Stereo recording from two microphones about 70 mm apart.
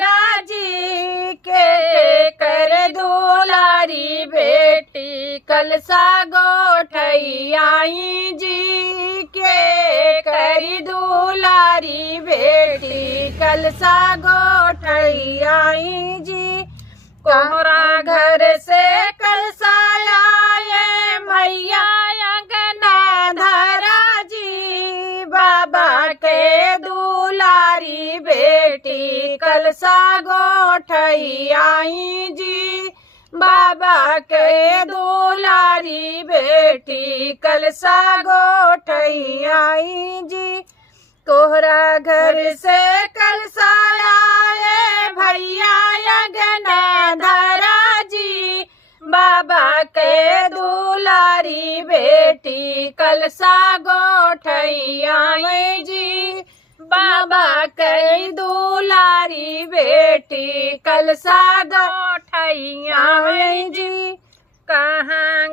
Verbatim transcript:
जी के कर दुलारी बेटी कलसा गोठई आई जी के करी दुलारी बेटी कलसा गोठई आई जी कोहरा घर से कलसा आए मैया अंगना धरा जी बाबा के दुलारी बेटी कलसा गोठई आई जी बाबा के दुलारी बेटी कलसा गोठई आई जी कोहरा घर से कलसा आए भैया अंगना धरा जी बाबा के दुलारी बेटी कलसा गोठई आई जी बाबा के दुलारी बेटी कलसा गोठई आई जी कहाँ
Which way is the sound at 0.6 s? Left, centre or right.
Left.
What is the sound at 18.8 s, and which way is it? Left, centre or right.
Female singing, left.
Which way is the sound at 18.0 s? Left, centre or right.
Left.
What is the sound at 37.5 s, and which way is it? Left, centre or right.
Female singing, left.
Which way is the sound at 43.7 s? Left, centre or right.
Left.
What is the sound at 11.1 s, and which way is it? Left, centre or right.
Female singing, left.